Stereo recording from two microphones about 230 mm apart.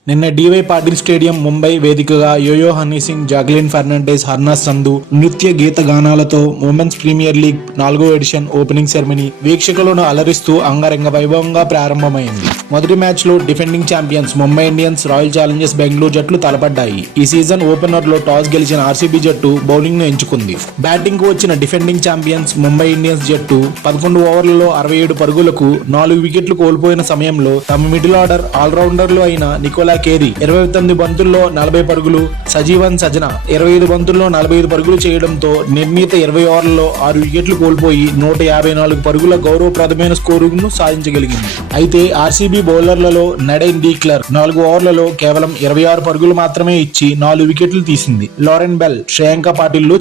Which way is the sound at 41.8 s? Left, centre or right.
Right.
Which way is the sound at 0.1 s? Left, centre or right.
Right.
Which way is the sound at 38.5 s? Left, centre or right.
Right.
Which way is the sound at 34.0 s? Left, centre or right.
Right.